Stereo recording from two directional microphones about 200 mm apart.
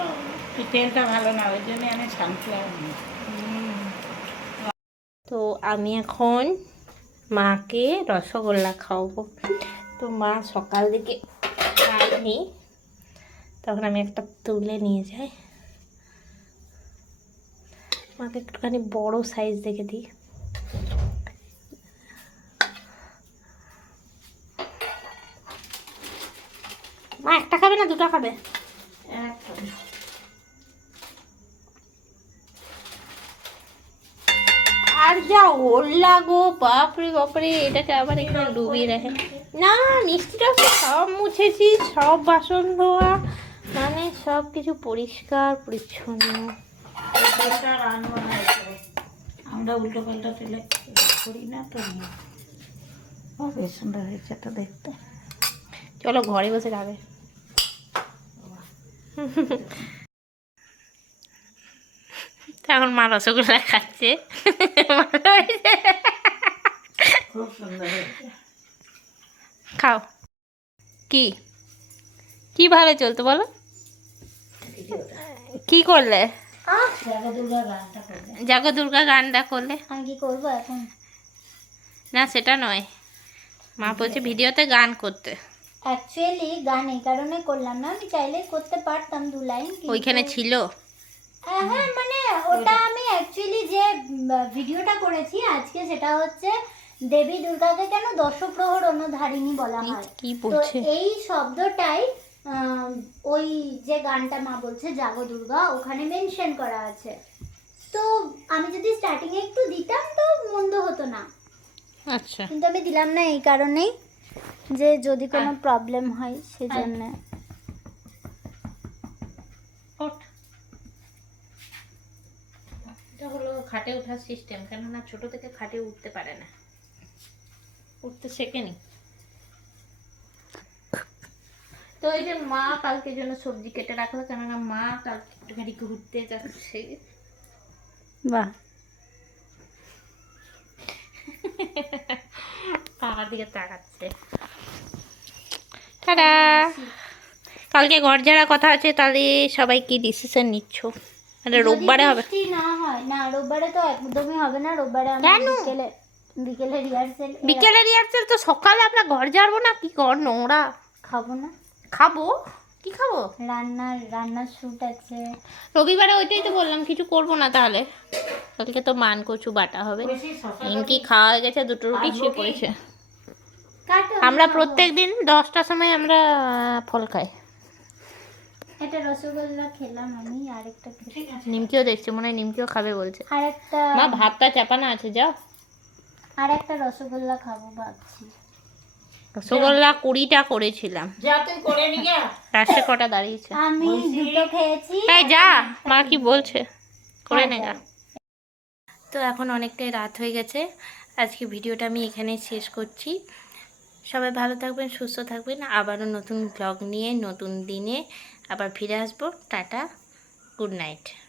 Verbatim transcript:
তেলটা ভালো না, ওই জন্য আমি সানফ্লাওয়ার নিই। তো আমি এখন মাকে রসগোল্লা খাওয়াবো। তো মা সকাল দিকে খায়নি, তখন আমি একটা তুলে নিয়ে যাই। মাকে একটুখানি বড় সাইজ দেখে দিই। মা একটা খাবে না দুটো খাবে? একটা। আর যা ওল্লা গো, বাপরে বাপরে, এটাকে আবার এখানে ডুবিয়ে রাখে না। মিষ্টিটা সব মুছেছি, সব বাসন ধোয়া, মানে সব কিছু পরিষ্কার পরিচ্ছন্ন। আমরা উল্টো পাল্টা তেলে করি না তো, বেশ সুন্দর হয়েছে তো দেখতে। চলো ঘরে বসে খাবে। এখন মা রসগোল্লা খাচ্ছে, খুব সুন্দর হয়েছে। খাও। কি কি ভালো চলতো বলো? কি করলে? জাগো দুর্গা গানটা করলে। আমি কি করবো এখন? না সেটা নয়, মা বলছে ভিডিওতে গান করতে। অ্যাকচুয়ালি গান এই কারণে করলাম না, আমি চাইলে করতে পারতাম দু লাইন, ওইখানে ছিল। হ্যাঁ মানে ওটা আমি অ্যাকচুয়ালি যে ভিডিওটা করেছি আজকে, সেটা হচ্ছে দেবী দুর্গাকে কেন দশপ্রহর অনুধারিণী বলা হয়। তো এই শব্দটাই ওই যে গানটা মা বলছে জাগো দুর্গা, ওখানে মেনশন করা আছে। তো আমি যদি স্টার্টিং এ একটু দিতাম তো মন্দ হতো না। আচ্ছা, কিন্তু আমি দিলাম না এই কারণেই যে যদি কোনো প্রবলেম হয় সেজন্য। এটা হলো খাটে ওঠার সিস্টেম, কেননা ছোট থেকে খাটে উঠতে পারে না, উঠতে শেখেনি। তো এই যে মা কালকের জন্য সবজি কেটে রাখলো, কেননা মা কালকে একটুখানি ঘুরতে যাচ্ছে। বাহ, পাহাড় দিকে তাকাচ্ছে। টাটা। কালকে ঘর ঝাড়া কথা আছে, তাহলে সবাই কি ডিসিশন নিচ্ছ? মানে রোববারে হবে না? হয় না, রোববারে তো একদমই হবে না। রোববারে আমরা বিকেলে বিকেলে রিহার্সেল। বিকেলে রিহার্সেল তো সকালে আমরা ঘর ঝাড়বো না? কি কর নোংরা। খাবো না। খাবো কি খাবো? রান্নার রান্নার শুট আছে রবিবারে, ওইটাই তো বললাম কিছু করবো না। তাহলে কালকে তো মান কচু বাটা হবে, ইনকি খাওয়া হয়ে গেছে, দুটো রুটি শুয়ে পড়েছে। আমরা প্রত্যেক দিন দশটার সময় আমরা ফল খাই। এটা রসগোল্লা খেলাম আমি, আরেকটা নিমকিও দেখছি, মনে হয় নিমকিও খাবে বলছে। আরেকটা মা ভাতটা চাপানো আছে, যাও। আরেকটা রসগোল্লা খাবো ভাবছি। রসগোল্লা কুড়িটা করেছিলাম। যা তুই করে নি যা। রাস্তায় কটা দাঁড়িয়েছে? আমি দুটো খেয়েছি। এই যা, মা কি বলছে করে নে গা। তো এখন অনেকটাই রাত হয়ে গেছে, আজকে ভিডিওটা আমি এখানেই শেষ করছি। সবাই ভালো থাকবেন, সুস্থ থাকবেন। আবারও নতুন ব্লগ নিয়ে নতুন দিনে আবার ফিরে আসবো। Tata, good night.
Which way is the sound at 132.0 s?
10° left (ahead or behind).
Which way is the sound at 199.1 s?
5° left (ahead or behind).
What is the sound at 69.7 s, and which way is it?
Speech, centre (ahead or behind).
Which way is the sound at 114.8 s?
5° left (ahead or behind).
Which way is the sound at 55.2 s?
Centre (ahead or behind).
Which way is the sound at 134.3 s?
30° left (ahead or behind).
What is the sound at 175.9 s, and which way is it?
A woman's voice, 30° left (ahead or behind).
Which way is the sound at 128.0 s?
35° left (ahead or behind).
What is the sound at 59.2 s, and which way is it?
Speech, 5° right (ahead or behind).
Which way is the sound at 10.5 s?
35° left (ahead or behind).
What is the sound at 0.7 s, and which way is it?
Speech, 60° left (ahead or behind).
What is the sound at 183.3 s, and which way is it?
A woman's voice, 15° right (ahead or behind).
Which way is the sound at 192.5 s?
5° left (ahead or behind).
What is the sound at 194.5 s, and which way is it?
A woman's voice, 5° left (ahead or behind).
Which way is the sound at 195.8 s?
30° left (ahead or behind).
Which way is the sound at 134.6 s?
45° left (ahead or behind).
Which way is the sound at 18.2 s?
5° left (ahead or behind).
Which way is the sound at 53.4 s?
20° left (ahead or behind).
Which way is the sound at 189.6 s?
5° right (ahead or behind).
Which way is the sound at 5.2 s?
5° right (ahead or behind).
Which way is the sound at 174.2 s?
5° left (ahead or behind).